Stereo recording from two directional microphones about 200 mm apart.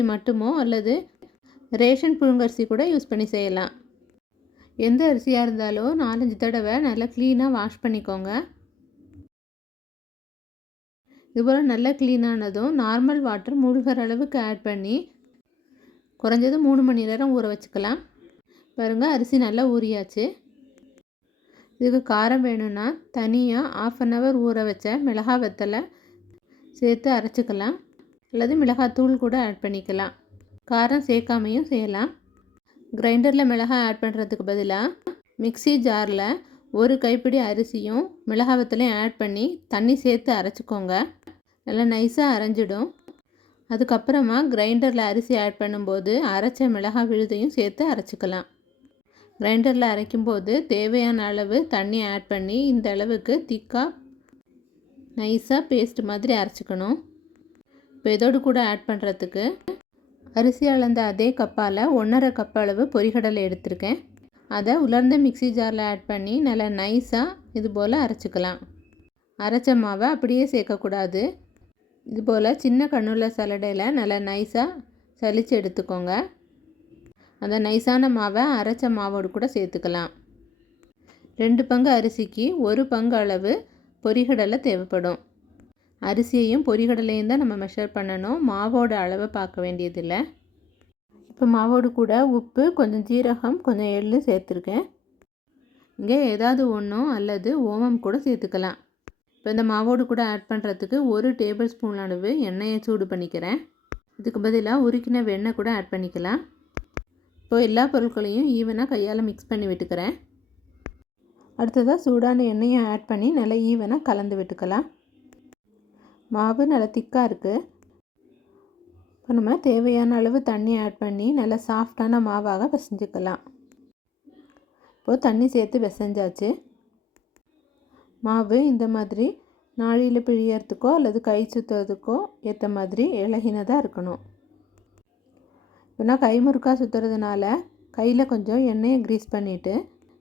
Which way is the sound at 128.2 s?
20° left (ahead or behind).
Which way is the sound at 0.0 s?
25° left (ahead or behind).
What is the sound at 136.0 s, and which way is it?
Speech, 20° left (ahead or behind).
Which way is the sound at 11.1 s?
20° left (ahead or behind).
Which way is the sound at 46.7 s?
25° left (ahead or behind).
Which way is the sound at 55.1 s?
25° left (ahead or behind).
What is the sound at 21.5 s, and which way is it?
A woman's voice, 20° left (ahead or behind).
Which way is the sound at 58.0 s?
25° left (ahead or behind).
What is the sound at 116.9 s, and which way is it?
Speech, 20° left (ahead or behind).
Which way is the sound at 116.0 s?
20° left (ahead or behind).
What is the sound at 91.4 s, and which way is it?
Speech, 20° left (ahead or behind).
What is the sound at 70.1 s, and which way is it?
A woman's voice, 20° left (ahead or behind).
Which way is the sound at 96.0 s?
15° left (ahead or behind).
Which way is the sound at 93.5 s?
20° left (ahead or behind).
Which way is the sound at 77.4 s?
20° left (ahead or behind).